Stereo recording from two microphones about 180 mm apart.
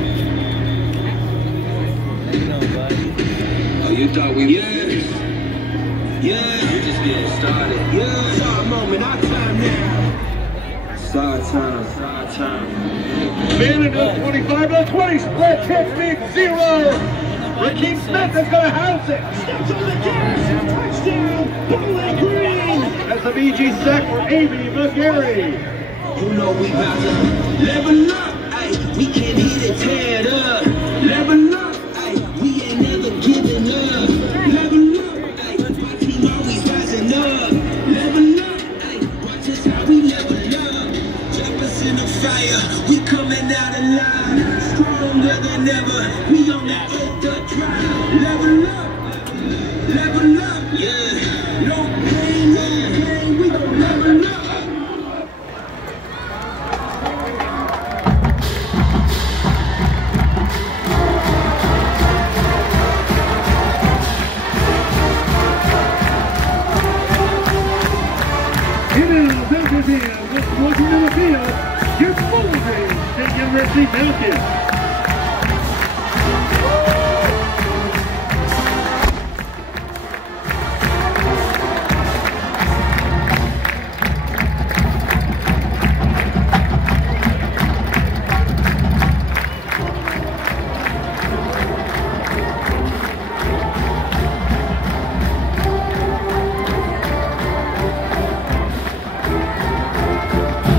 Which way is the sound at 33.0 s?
25° right (ahead or behind).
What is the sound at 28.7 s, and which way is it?
Music, 5° right (ahead or behind).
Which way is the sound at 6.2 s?
40° right (ahead or behind).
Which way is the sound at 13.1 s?
5° right (ahead or behind).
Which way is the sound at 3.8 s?
60° right (ahead or behind).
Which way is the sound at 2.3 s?
70° right (ahead or behind).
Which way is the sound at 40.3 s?
70° right (ahead or behind).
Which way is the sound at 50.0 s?
70° right (ahead or behind).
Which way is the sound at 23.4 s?
Centre (ahead or behind).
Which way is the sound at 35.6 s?
35° right (ahead or behind).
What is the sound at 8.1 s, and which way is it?
Speech, 20° right (ahead or behind).